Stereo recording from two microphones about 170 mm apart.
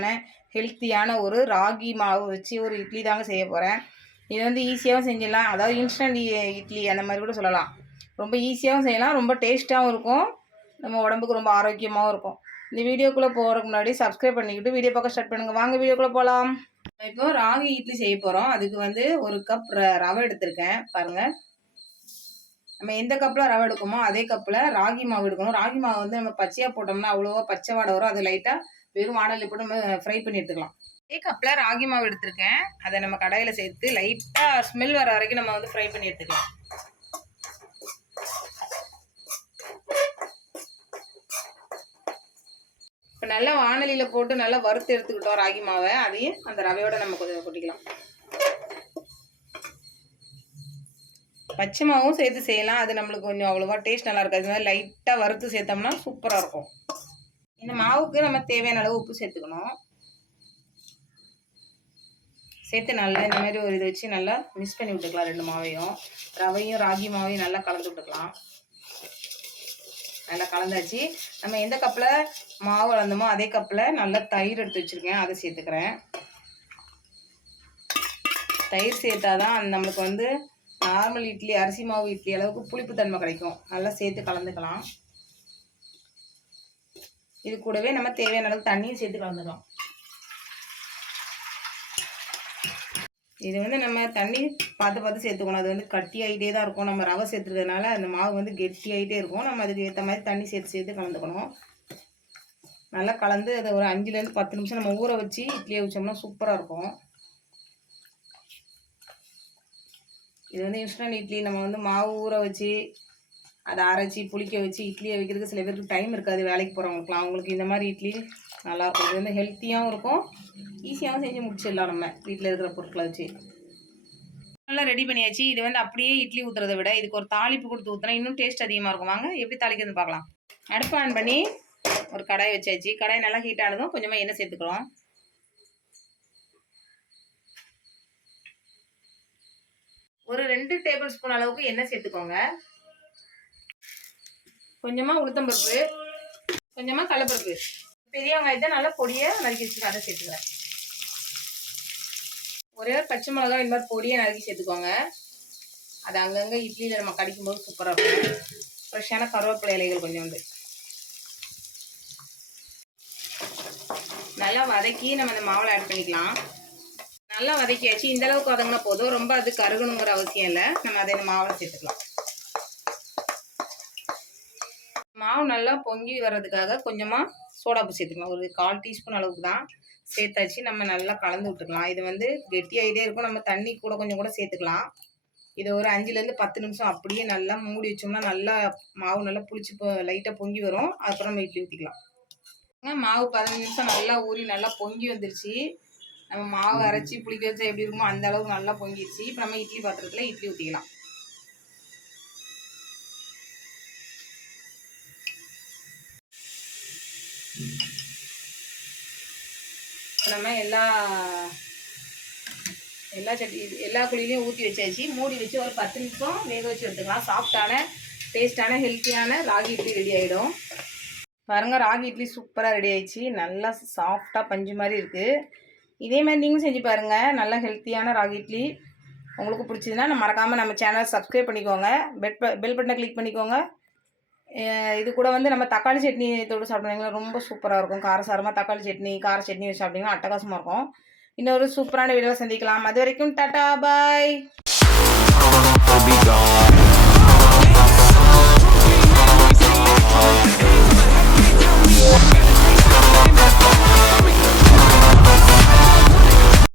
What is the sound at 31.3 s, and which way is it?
Speech, 60° left (ahead or behind).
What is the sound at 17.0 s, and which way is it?
Speech, 25° right (ahead or behind).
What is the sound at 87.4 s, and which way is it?
Speech, 60° left (ahead or behind).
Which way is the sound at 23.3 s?
30° right (ahead or behind).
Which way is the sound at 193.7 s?
50° left (ahead or behind).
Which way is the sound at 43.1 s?
60° left (ahead or behind).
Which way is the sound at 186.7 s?
75° left (ahead or behind).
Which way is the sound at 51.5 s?
55° left (ahead or behind).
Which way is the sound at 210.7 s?
90° left.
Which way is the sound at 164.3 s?
90° left.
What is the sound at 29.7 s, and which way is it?
Speech, 30° right (ahead or behind).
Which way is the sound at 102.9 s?
70° left (ahead or behind).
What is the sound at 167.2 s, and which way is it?
Speech, 70° left (ahead or behind).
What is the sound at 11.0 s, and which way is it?
Speech, centre (ahead or behind).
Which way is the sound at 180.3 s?
60° left (ahead or behind).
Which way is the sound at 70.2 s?
65° left (ahead or behind).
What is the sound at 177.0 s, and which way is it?
Speech, 65° left (ahead or behind).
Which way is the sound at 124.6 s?
50° left (ahead or behind).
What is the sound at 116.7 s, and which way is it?
A woman's voice, 65° left (ahead or behind).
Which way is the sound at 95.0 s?
55° left (ahead or behind).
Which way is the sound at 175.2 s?
65° left (ahead or behind).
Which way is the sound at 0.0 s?
5° left (ahead or behind).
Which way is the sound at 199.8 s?
65° left (ahead or behind).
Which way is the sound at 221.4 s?
5° left (ahead or behind).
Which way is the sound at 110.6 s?
65° left (ahead or behind).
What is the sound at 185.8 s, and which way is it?
Speech, 75° left (ahead or behind).